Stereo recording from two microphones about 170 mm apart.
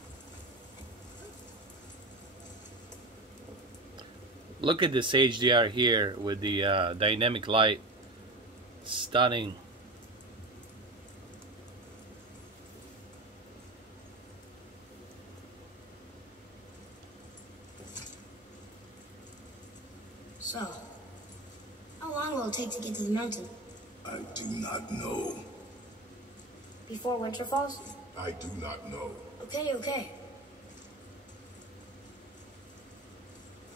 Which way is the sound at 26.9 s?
25° left (ahead or behind).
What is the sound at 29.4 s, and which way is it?
Speech, 25° left (ahead or behind).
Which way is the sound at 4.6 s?
30° right (ahead or behind).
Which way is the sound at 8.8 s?
30° right (ahead or behind).